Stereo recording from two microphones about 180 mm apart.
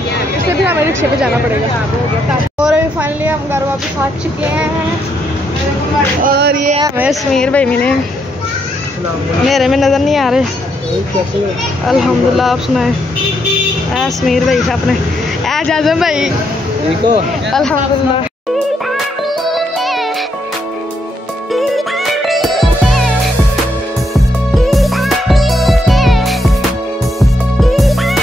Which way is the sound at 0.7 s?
10° right (ahead or behind).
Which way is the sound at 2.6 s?
10° right (ahead or behind).